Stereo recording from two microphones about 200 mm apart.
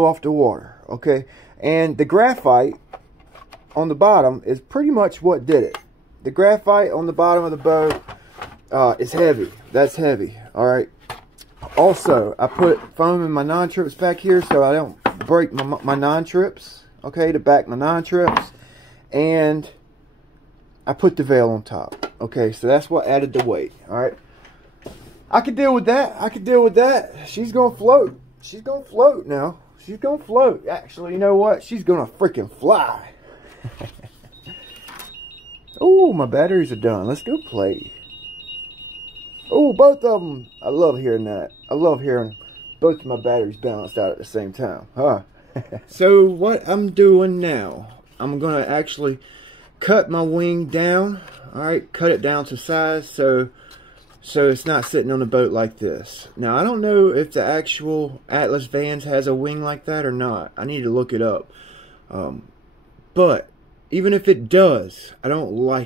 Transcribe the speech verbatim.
off the water, okay? And the graphite on the bottom is pretty much what did it. The graphite on the bottom of the boat uh, is heavy. That's heavy, all right? Also, I put foam in my non-trips back here so I don't break my, my non-trips, okay, to back my non-trips. And I put the veil on top, okay? So that's what added the weight, all right? I could deal with that. I could deal with that. She's going to float. She's going to float now. She's going to float. Actually, you know what? She's going to freaking fly. Oh, my batteries are done. Let's go play. Oh, both of them. I love hearing that. I love hearing both of my batteries balanced out at the same time. Huh? So what I'm doing now, I'm going to actually cut my wing down. All right, cut it down to size so so it's not sitting on the boat like this. Now, I don't know if the actual Atlas Vans has a wing like that or not. I need to look it up. Um, but even if it does, I don't like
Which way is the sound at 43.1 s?
50° right (ahead or behind).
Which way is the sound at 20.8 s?
25° right (ahead or behind).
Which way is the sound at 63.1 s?
30° right (ahead or behind).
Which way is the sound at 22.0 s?
20° right (ahead or behind).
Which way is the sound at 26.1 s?
25° right (ahead or behind).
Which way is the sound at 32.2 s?
30° right (ahead or behind).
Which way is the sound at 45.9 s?
30° right (ahead or behind).